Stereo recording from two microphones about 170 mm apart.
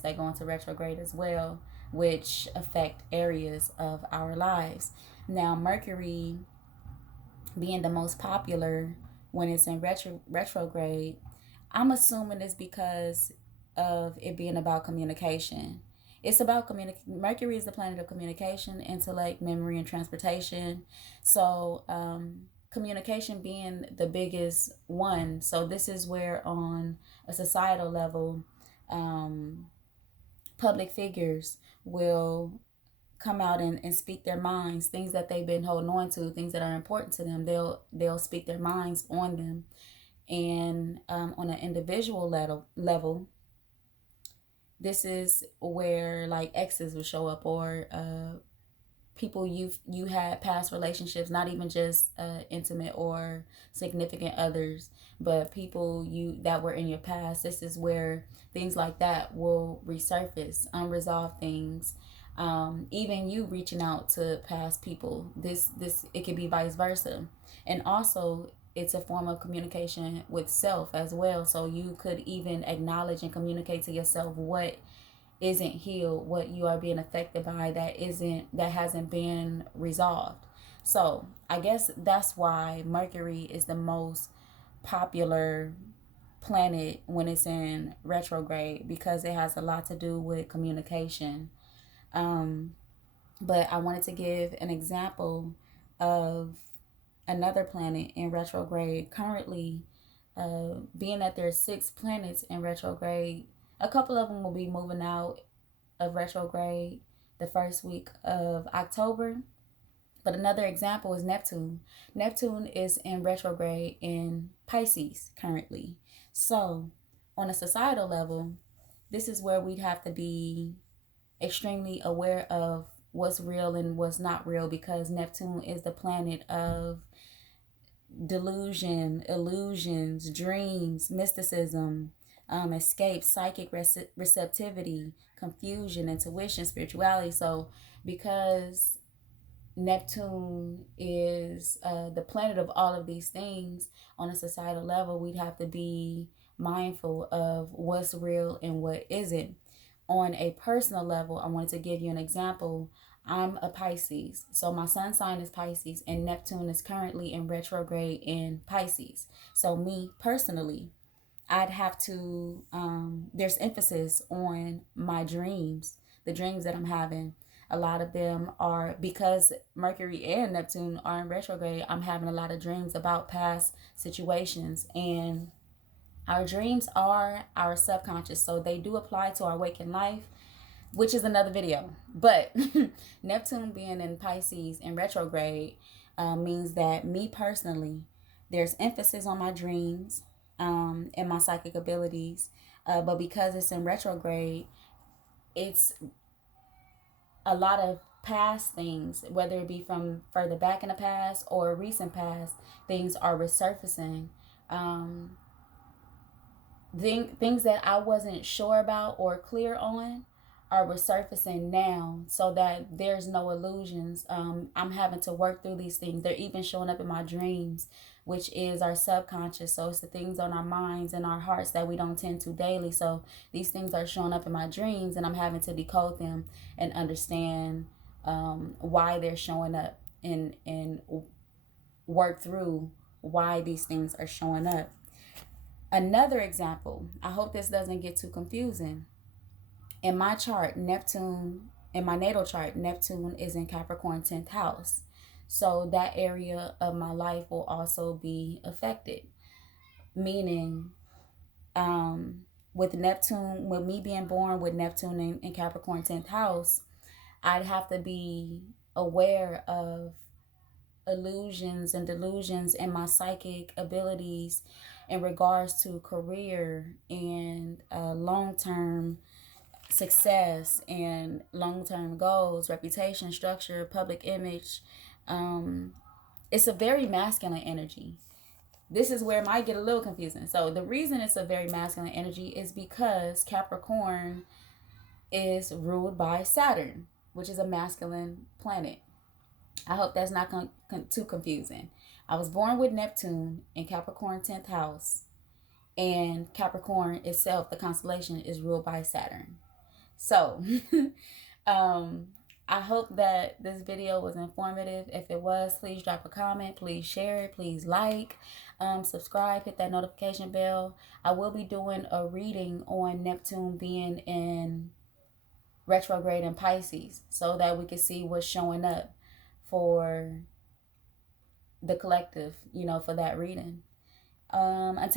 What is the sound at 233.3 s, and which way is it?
Speech, 40° right (ahead or behind).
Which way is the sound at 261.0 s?
30° right (ahead or behind).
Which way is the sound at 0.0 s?
35° right (ahead or behind).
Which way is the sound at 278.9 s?
35° right (ahead or behind).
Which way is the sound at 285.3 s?
35° right (ahead or behind).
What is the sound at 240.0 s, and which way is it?
Speech, 35° right (ahead or behind).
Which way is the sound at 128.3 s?
45° right (ahead or behind).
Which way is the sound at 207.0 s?
35° right (ahead or behind).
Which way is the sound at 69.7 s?
35° right (ahead or behind).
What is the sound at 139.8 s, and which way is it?
A woman's voice, 35° right (ahead or behind).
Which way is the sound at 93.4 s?
40° right (ahead or behind).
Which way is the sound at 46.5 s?
35° right (ahead or behind).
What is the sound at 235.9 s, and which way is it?
Speech, 45° right (ahead or behind).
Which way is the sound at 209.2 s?
35° right (ahead or behind).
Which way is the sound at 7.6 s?
35° right (ahead or behind).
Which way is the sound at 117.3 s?
40° right (ahead or behind).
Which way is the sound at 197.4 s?
35° right (ahead or behind).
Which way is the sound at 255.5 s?
40° right (ahead or behind).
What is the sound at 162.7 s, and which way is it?
A woman's voice, 40° right (ahead or behind).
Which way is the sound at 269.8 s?
45° right (ahead or behind).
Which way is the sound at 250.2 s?
30° right (ahead or behind).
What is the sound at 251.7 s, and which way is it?
Speech, 40° right (ahead or behind).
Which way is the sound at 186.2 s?
35° right (ahead or behind).